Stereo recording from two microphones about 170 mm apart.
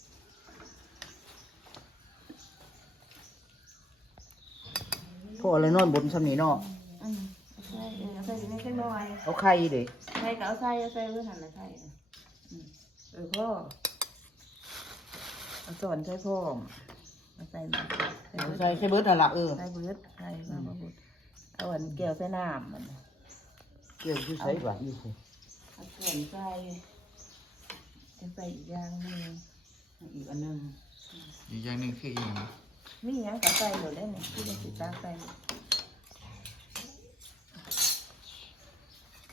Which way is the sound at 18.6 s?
35° left (ahead or behind).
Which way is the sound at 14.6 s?
Centre (ahead or behind).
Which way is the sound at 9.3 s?
15° left (ahead or behind).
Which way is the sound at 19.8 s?
Centre (ahead or behind).